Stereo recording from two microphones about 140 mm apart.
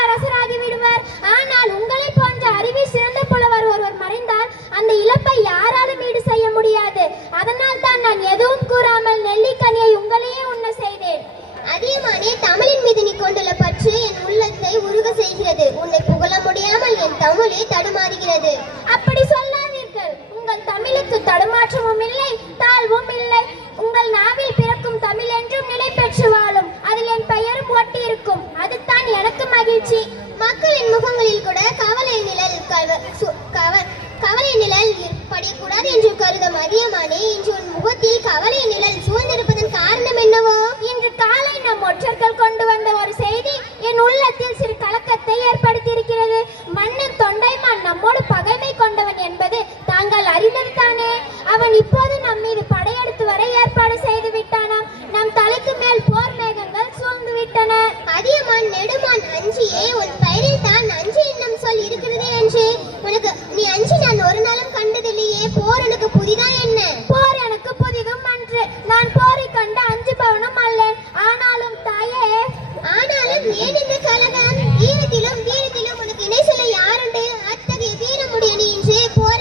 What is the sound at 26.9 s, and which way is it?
Child singing, 30° left (ahead or behind).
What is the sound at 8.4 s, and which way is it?
Child singing, 40° right (ahead or behind).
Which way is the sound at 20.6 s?
30° left (ahead or behind).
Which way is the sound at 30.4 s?
30° left (ahead or behind).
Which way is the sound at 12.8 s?
40° right (ahead or behind).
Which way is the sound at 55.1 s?
30° left (ahead or behind).